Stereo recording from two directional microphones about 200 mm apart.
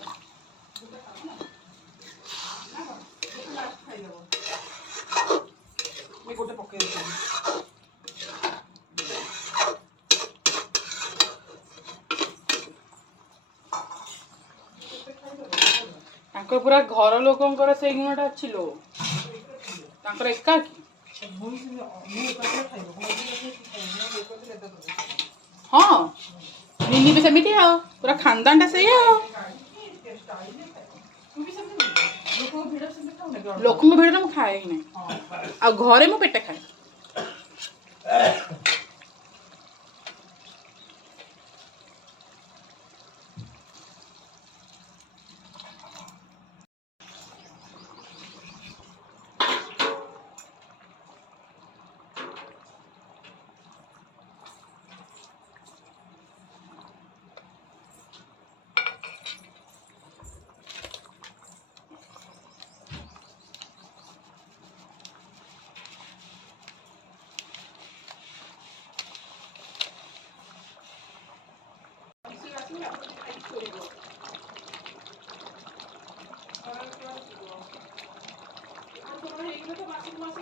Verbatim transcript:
ଗୋଟେ ପକେଇ ଦେବି। ତାଙ୍କ ପୁରା ଘର ଲୋକଙ୍କର ସେଇ ଗୁଣଟା ଅଛି ଲୋ, ତାଙ୍କର ଏକା କି? ହଁ ମିନି ବି ସେମିତି ଆଉ ପୁରା ଖାନଦାନଟା ସେଇଆ ଆଉ। ଲୋକଙ୍କ ଭିଡରେ ମୁଁ ଖାଏ ହିଁ ନାହିଁ, ଆଉ ଘରେ ମୁଁ ପେଟେ ଖାଏ।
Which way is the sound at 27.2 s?
15° right (ahead or behind).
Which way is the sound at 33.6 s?
15° right (ahead or behind).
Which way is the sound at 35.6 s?
15° right (ahead or behind).